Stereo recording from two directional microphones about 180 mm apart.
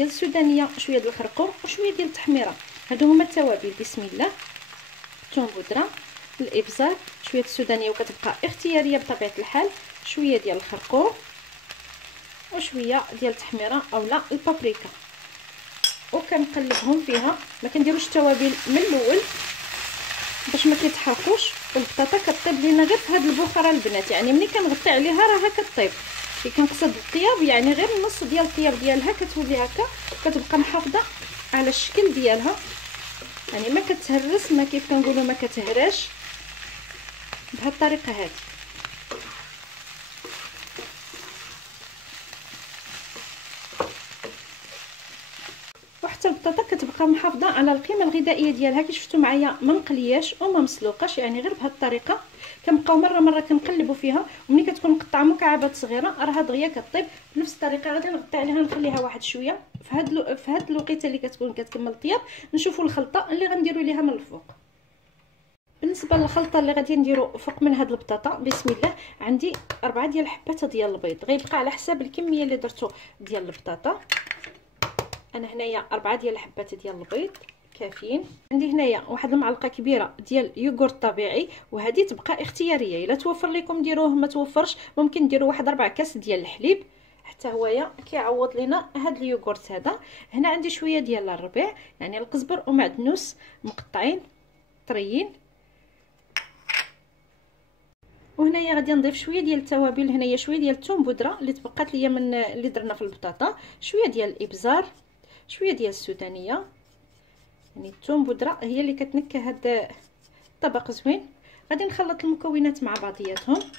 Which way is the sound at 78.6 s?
40° left (ahead or behind).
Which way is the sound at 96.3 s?
15° left (ahead or behind).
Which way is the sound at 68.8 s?
40° left (ahead or behind).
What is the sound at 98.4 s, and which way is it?
A woman's voice, 30° left (ahead or behind).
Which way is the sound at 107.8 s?
30° left (ahead or behind).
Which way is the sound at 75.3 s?
35° left (ahead or behind).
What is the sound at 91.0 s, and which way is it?
A woman's voice, 40° left (ahead or behind).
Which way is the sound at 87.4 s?
25° left (ahead or behind).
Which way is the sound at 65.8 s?
35° left (ahead or behind).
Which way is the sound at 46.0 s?
40° left (ahead or behind).